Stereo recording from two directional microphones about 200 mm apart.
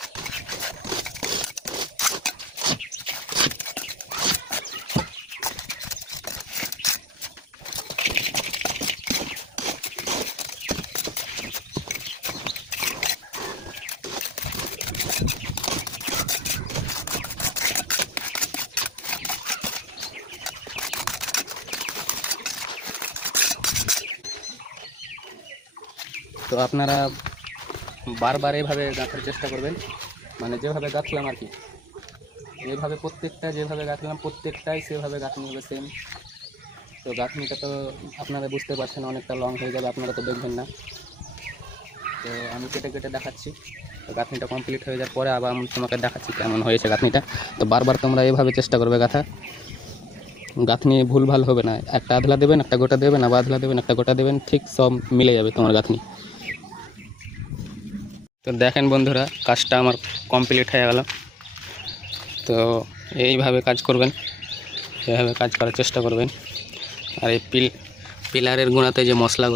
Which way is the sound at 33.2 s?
20° right (ahead or behind).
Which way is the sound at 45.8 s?
5° left (ahead or behind).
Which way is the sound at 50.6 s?
25° left (ahead or behind).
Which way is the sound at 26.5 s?
15° left (ahead or behind).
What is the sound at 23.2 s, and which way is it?
Filing, 10° right (ahead or behind).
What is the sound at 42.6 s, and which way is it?
Speech, 15° right (ahead or behind).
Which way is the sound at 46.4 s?
10° left (ahead or behind).